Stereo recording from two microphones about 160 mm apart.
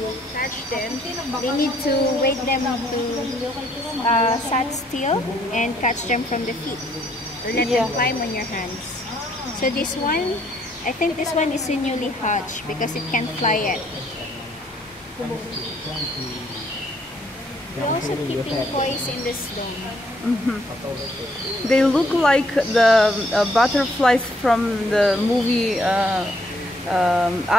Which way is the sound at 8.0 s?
75° left (ahead or behind).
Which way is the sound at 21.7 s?
5° left (ahead or behind).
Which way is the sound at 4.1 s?
45° left (ahead or behind).